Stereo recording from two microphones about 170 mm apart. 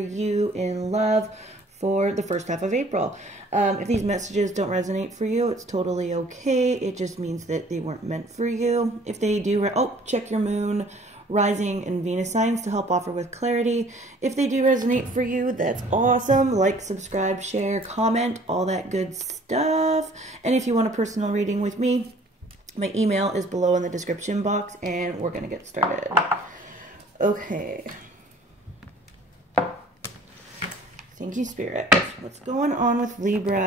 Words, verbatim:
you in love for the first half of April. Um, if these messages don't resonate for you, it's totally okay. It just means that they weren't meant for you. If they do, oh, check your moon, rising, and Venus signs to help offer with clarity. If they do resonate for you, that's awesome. Like, subscribe, share, comment, all that good stuff. And if you want a personal reading with me, my email is below in the description box, and we're going to get started. Okay. Thank you, Spirit. What's going on with Libra?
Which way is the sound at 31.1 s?
50° right (ahead or behind).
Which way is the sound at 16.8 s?
45° right (ahead or behind).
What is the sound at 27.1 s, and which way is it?
Speech, 50° right (ahead or behind).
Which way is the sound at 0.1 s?
40° right (ahead or behind).